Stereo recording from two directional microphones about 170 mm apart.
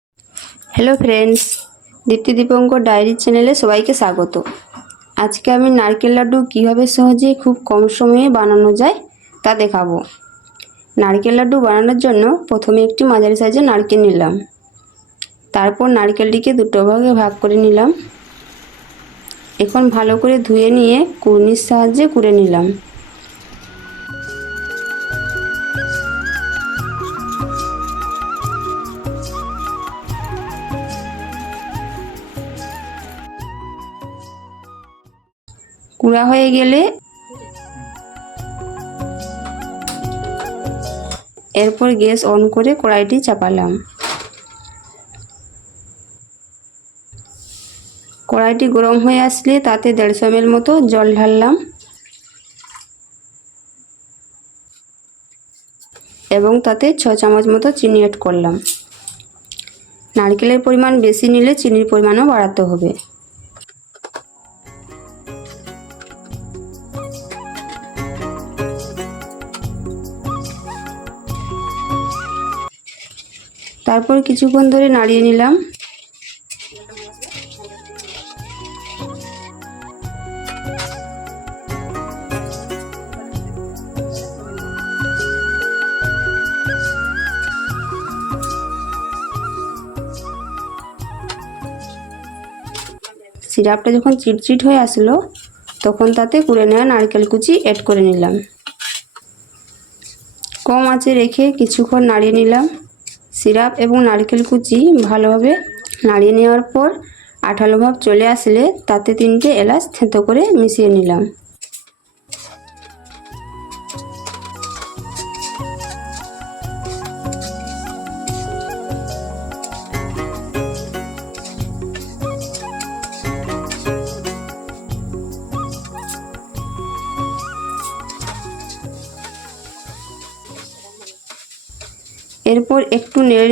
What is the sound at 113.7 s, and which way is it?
Music, centre (ahead or behind).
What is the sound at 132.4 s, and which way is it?
Speech, 55° right (ahead or behind).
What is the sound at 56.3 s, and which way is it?
Speech, 45° right (ahead or behind).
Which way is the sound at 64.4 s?
Centre (ahead or behind).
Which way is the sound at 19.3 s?
45° right (ahead or behind).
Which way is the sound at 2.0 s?
35° right (ahead or behind).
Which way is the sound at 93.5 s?
50° right (ahead or behind).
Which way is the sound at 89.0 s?
Centre (ahead or behind).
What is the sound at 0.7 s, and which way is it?
Speech, 55° right (ahead or behind).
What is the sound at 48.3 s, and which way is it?
Speech, 50° right (ahead or behind).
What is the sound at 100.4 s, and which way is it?
Speech, 50° right (ahead or behind).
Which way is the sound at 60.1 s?
55° right (ahead or behind).